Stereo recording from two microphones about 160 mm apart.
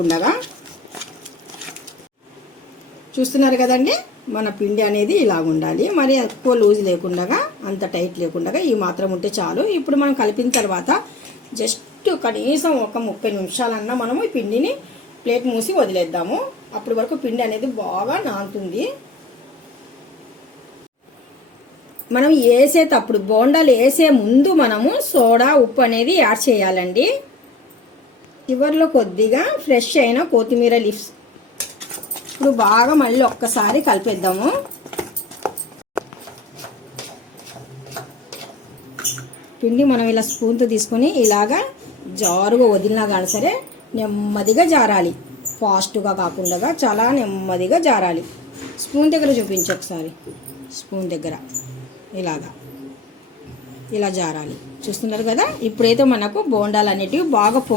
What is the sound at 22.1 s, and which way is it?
A woman's voice, 55° left (ahead or behind).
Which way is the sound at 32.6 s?
35° left (ahead or behind).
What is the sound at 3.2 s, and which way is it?
A woman's voice, 50° left (ahead or behind).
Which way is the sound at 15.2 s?
45° left (ahead or behind).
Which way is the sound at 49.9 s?
50° left (ahead or behind).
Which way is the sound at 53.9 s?
45° left (ahead or behind).